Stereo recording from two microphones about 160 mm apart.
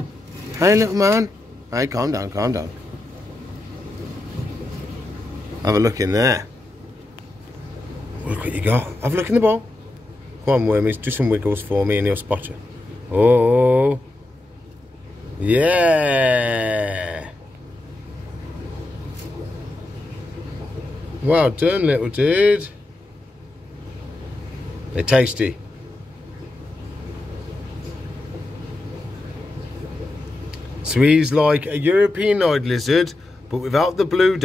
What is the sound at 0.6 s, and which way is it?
Speech, 20° right (ahead or behind).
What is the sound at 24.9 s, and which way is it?
Speech, 5° right (ahead or behind).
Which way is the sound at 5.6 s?
20° right (ahead or behind).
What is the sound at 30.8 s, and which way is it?
Speech, 5° right (ahead or behind).